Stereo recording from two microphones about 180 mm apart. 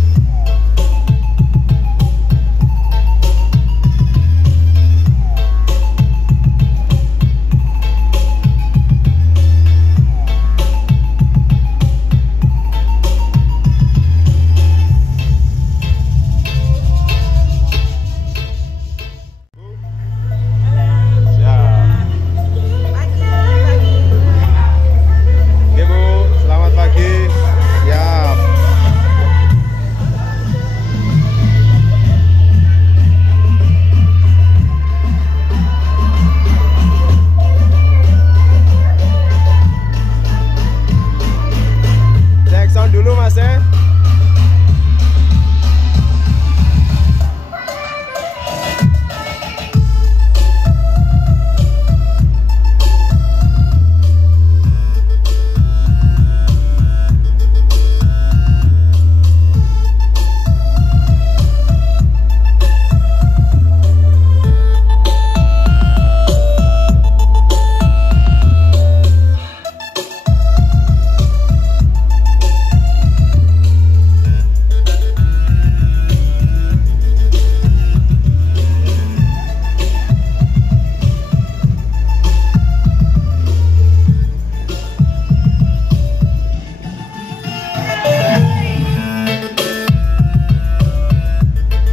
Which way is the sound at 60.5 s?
20° right (ahead or behind).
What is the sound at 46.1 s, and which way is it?
Music, 15° right (ahead or behind).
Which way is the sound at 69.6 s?
15° right (ahead or behind).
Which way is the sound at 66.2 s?
30° right (ahead or behind).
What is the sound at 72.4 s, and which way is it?
Music, 45° right (ahead or behind).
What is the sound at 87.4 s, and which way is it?
Music, 10° right (ahead or behind).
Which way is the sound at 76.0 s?
65° right (ahead or behind).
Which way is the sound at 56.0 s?
20° right (ahead or behind).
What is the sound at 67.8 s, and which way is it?
Music, 10° right (ahead or behind).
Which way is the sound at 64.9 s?
5° right (ahead or behind).